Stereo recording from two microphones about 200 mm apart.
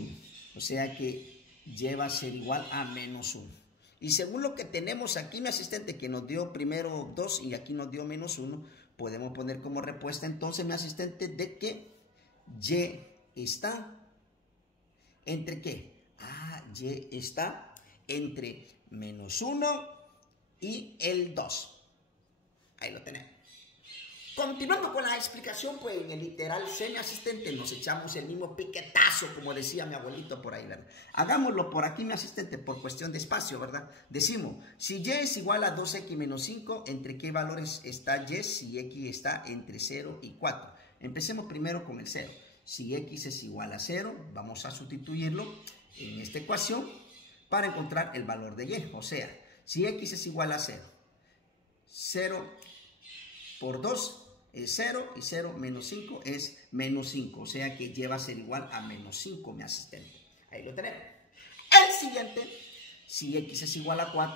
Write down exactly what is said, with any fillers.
O sea que Y va a ser igual a menos uno. Y según lo que tenemos aquí, mi asistente, que nos dio primero dos y aquí nos dio menos uno, podemos poner como respuesta entonces, mi asistente, de que Y está entre ¿qué? Ah, Y está entre menos uno y el dos. Ahí lo tenemos. Continuando con la explicación, pues en el literal C, mi asistente, nos echamos el mismo piquetazo, como decía mi abuelito por ahí, ¿verdad? Hagámoslo por aquí, mi asistente, por cuestión de espacio, ¿verdad? Decimos, si Y es igual a dos equis menos cinco, ¿entre qué valores está Y si X está entre cero y cuatro? Empecemos primero con el cero. Si X es igual a cero, vamos a sustituirlo en esta ecuación para encontrar el valor de Y. O sea, si X es igual a cero, cero por dos es cero y cero menos cinco es menos cinco. O sea que Y va a ser igual a menos cinco, mi asistente. Ahí lo tenemos. El siguiente, si X es igual a cuatro.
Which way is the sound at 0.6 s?
50° left (ahead or behind).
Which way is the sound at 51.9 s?
55° left (ahead or behind).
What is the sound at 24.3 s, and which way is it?
Speech, 45° left (ahead or behind).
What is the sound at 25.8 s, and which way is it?
Speech, 20° left (ahead or behind).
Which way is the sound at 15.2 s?
55° left (ahead or behind).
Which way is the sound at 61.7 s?
55° left (ahead or behind).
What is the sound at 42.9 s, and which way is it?
A man's voice, 50° left (ahead or behind).